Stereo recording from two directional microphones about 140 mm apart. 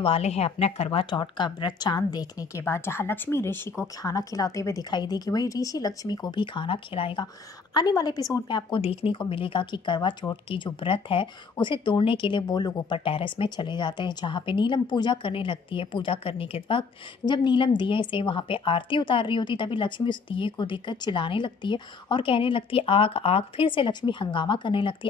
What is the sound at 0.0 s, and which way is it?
Speech, 45° left (ahead or behind).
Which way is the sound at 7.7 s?
30° left (ahead or behind).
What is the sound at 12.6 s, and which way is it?
Speech, 30° left (ahead or behind).